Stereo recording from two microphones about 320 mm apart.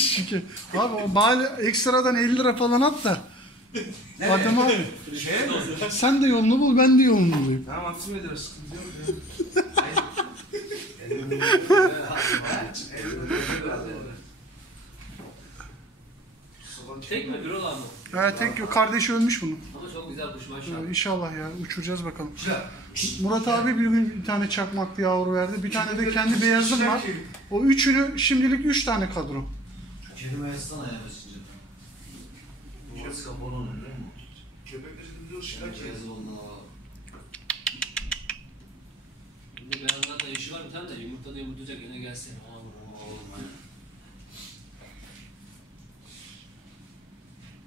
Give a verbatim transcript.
Çünkü abi o bari ekstradan elli lira falan at da. Adem abi. Şey mi? Sen de yolunu bul, ben de yolunu bulayım. Tamam, aksım ederiz. Sıkıntı yok ya. Tek mi? Birol abi? Evet, tek. Kardeşi ölmüş bunun. Ama çok güzel kuş maşallah. İnşallah ya. Uçuracağız bakalım. Murat abi bir gün bir tane çakmaklı yavru verdi. Bir tane de kendi beyazım var. O üçünü şimdilik üç tane kadro. Kelime yazsana ya başınca. Burası kapalı olur değil mi? Köpekler şimdi diyor şikayet yazı ondan alalım. Şimdi beyazlarda işi var bir tane de yumurta da yumurtlayacak yine gelsene. Olur olur olur.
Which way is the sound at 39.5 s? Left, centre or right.
Centre.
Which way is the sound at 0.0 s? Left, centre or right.
Centre.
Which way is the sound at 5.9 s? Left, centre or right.
Left.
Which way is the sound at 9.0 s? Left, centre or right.
Left.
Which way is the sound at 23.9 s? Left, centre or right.
Centre.